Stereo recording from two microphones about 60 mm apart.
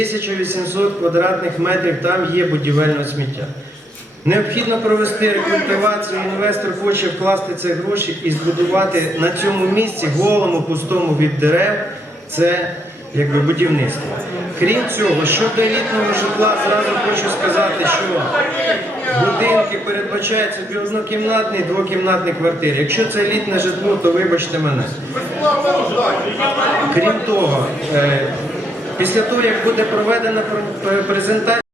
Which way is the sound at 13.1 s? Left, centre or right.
Right.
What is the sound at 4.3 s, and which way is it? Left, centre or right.
A man's voice, right.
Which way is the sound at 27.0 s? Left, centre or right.
Right.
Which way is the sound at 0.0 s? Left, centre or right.
Right.